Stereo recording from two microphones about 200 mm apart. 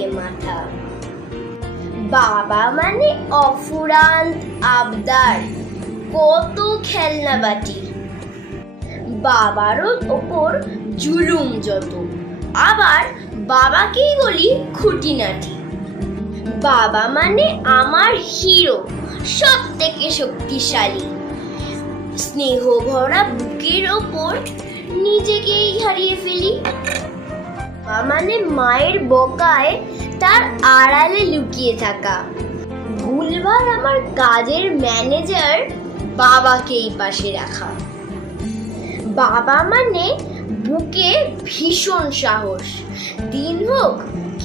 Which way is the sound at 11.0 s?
15° left (ahead or behind).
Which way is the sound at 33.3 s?
20° left (ahead or behind).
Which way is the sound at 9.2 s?
15° left (ahead or behind).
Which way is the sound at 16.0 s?
Centre (ahead or behind).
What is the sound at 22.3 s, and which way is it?
A woman's voice, 15° left (ahead or behind).